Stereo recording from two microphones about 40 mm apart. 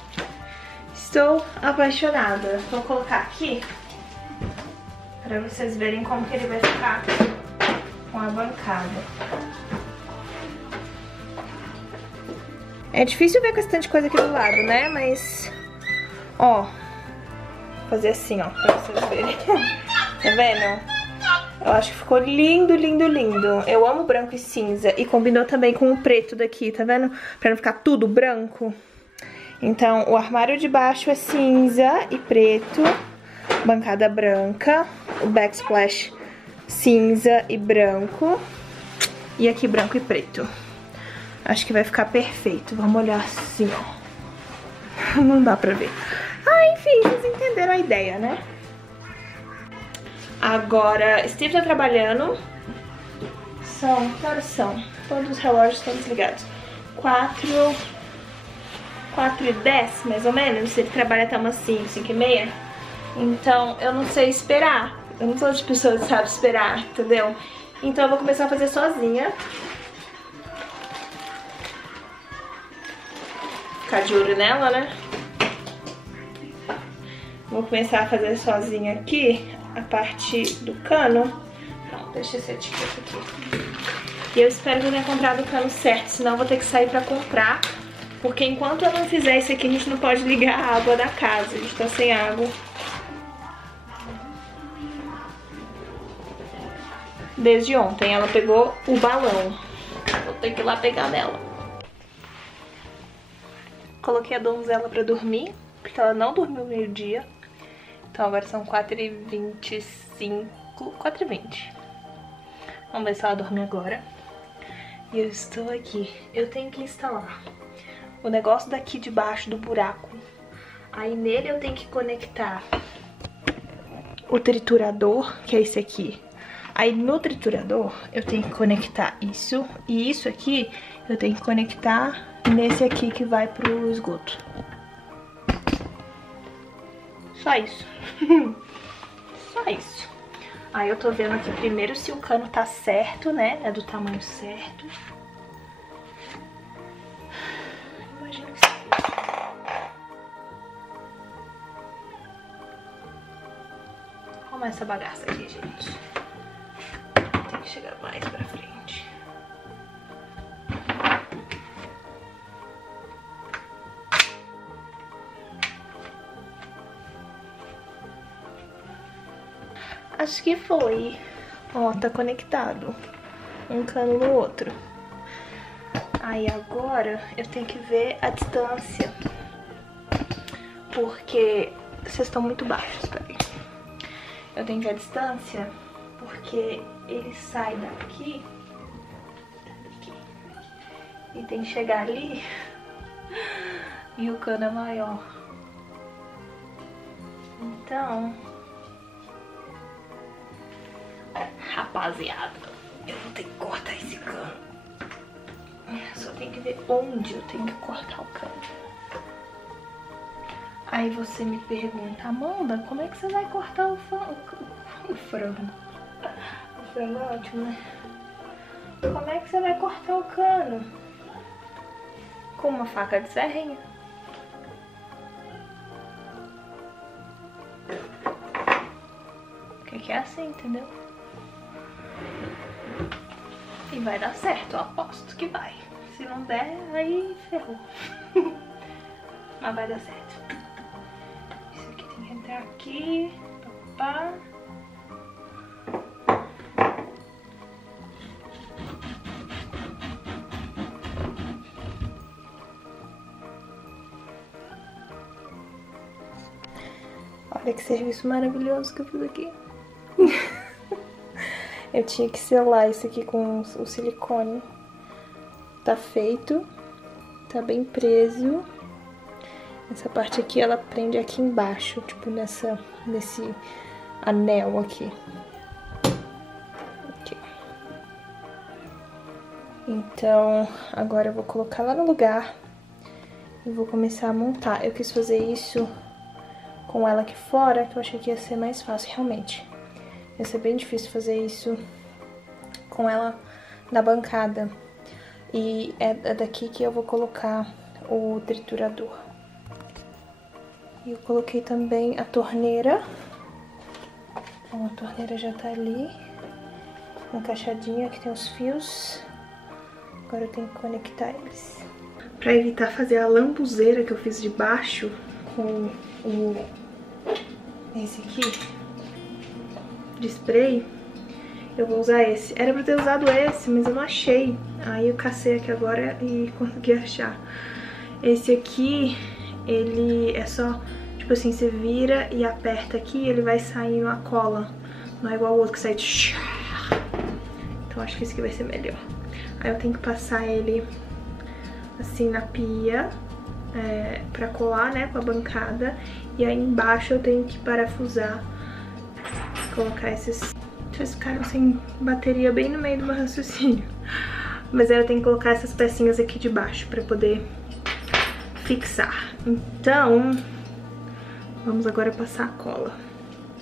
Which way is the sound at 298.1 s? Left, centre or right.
Centre.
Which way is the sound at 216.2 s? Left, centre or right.
Centre.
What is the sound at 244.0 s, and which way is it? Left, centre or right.
Speech, centre.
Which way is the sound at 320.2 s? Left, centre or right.
Centre.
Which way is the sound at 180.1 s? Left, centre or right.
Centre.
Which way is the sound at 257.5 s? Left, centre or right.
Centre.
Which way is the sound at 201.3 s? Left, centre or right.
Centre.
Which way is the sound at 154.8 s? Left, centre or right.
Centre.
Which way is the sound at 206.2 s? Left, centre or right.
Centre.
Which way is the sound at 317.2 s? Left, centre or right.
Centre.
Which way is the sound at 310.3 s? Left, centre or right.
Centre.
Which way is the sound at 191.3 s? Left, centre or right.
Centre.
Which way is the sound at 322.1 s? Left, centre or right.
Centre.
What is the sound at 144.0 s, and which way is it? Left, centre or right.
A woman's voice, centre.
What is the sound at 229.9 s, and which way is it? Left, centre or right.
Speech, centre.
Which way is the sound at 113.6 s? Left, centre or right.
Centre.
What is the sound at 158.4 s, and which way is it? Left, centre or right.
Music, centre.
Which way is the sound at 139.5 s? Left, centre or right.
Centre.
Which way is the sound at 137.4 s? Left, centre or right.
Centre.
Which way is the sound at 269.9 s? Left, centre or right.
Centre.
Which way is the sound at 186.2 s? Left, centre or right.
Centre.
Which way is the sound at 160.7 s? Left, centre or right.
Centre.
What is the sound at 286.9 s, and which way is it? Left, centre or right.
A woman's voice, centre.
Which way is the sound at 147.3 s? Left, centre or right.
Centre.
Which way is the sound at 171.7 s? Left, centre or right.
Left.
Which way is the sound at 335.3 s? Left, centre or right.
Centre.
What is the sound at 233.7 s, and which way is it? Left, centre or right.
Speech, centre.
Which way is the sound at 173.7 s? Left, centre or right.
Left.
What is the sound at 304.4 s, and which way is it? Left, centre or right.
A woman's voice, centre.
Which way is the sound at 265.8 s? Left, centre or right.
Centre.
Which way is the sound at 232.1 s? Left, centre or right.
Centre.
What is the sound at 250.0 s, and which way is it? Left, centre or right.
Music, centre.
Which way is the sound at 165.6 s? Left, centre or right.
Right.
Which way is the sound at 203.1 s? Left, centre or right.
Centre.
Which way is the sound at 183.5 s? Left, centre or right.
Centre.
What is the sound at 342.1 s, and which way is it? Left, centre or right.
A woman's voice, centre.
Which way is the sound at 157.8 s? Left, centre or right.
Centre.